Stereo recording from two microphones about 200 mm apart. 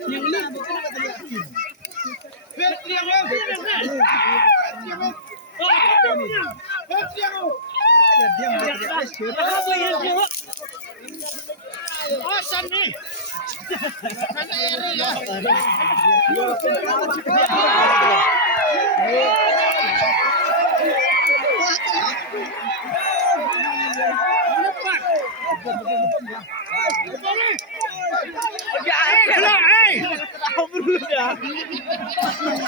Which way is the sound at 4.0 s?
55° left (ahead or behind).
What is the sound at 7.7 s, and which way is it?
Cat, 60° left (ahead or behind).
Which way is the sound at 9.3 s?
55° left (ahead or behind).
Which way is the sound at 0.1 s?
50° left (ahead or behind).